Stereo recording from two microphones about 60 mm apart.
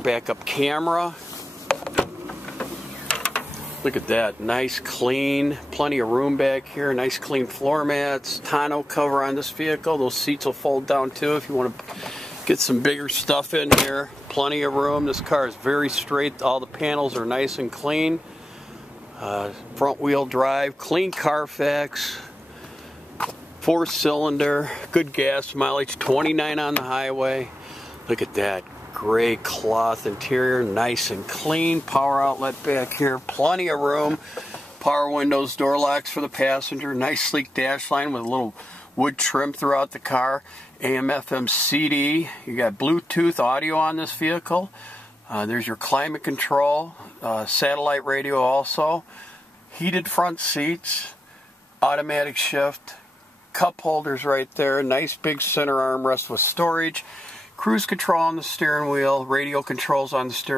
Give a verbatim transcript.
Backup camera. Look at that, nice clean, plenty of room back here, nice clean floor mats, tonneau cover on this vehicle. Those seats will fold down too if you want to get some bigger stuff in here. Plenty of room. This car is very straight. All the panels are nice and clean. Uh, front wheel drive, clean Carfax, four cylinder, good gas mileage, twenty-nine on the highway. Look at that. Gray cloth interior, nice and clean. Power outlet back here, plenty of room. Power windows, door locks for the passenger. Nice sleek dash line with a little wood trim throughout the car. A M F M C D. You got Bluetooth audio on this vehicle. Uh, there's your climate control, uh, satellite radio also. Heated front seats, automatic shift, cup holders right there. Nice big center armrest with storage. Cruise control on the steering wheel, radio controls on the steering wheel.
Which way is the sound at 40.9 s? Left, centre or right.
Left.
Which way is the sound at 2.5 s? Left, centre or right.
Centre.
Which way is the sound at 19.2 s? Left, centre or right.
Centre.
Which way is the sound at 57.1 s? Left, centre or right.
Centre.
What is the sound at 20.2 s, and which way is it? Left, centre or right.
Speech, centre.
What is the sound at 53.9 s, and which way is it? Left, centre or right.
Speech, left.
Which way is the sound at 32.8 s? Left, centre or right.
Left.